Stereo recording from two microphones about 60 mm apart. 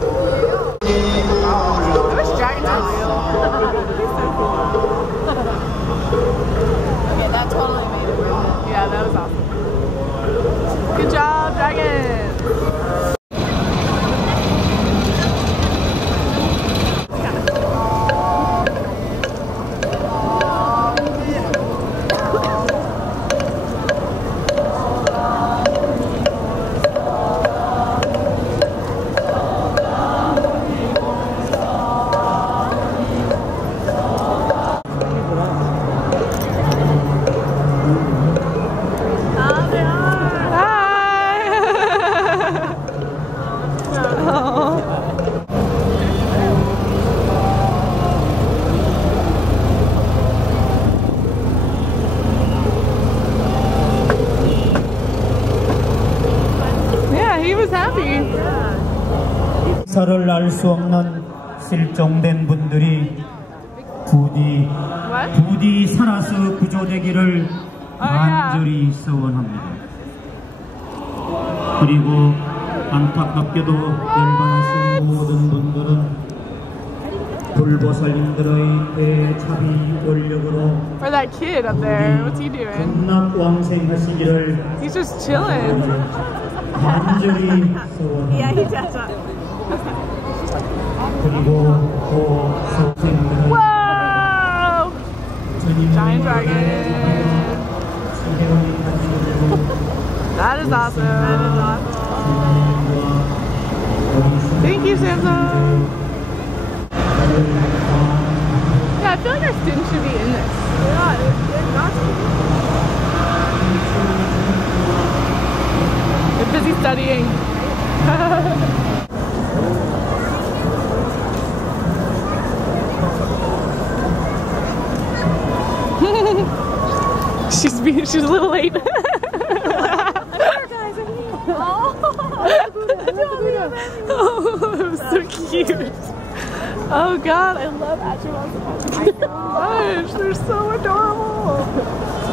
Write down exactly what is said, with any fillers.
There's dragons on the Okay, that totally made it worth it. Yeah, that was awesome. Good job, dragons! 서로를 알 수 없는 실종된 분들이 부디 부디 살아서 구조되기를 간절히 소원합니다. 그리고 안타깝게도 열반하신 모든 분들은 불보살님들의 대자비 권력으로 For that kid up there, what's he doing? 극락왕생하시기를 He's just chilling. 간절히 소원합니다. Yeah, he does that. Whoa! Giant dragon! That is awesome! That is awesome! Thank you, Samsung! Yeah, I feel like our students should be in this. Yeah, it's good not to. They're busy studying. She's being, she's a little late. I'm here, guys. I'm here. Oh, oh, it was so cute. Oh God, I love Atchimals. Oh my gosh, they're so adorable.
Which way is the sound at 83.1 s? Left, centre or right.
Left.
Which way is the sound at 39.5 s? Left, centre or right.
Centre.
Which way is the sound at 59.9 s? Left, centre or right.
Left.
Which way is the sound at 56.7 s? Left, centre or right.
Left.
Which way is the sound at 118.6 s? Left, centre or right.
Centre.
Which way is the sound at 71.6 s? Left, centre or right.
Left.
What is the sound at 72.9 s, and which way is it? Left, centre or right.
A man's voice, left.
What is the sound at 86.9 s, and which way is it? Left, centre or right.
Speech, right.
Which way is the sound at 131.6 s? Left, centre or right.
Centre.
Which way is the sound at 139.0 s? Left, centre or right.
Right.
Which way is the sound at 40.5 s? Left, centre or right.
Centre.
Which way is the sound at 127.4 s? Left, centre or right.
Centre.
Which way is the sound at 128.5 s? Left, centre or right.
Left.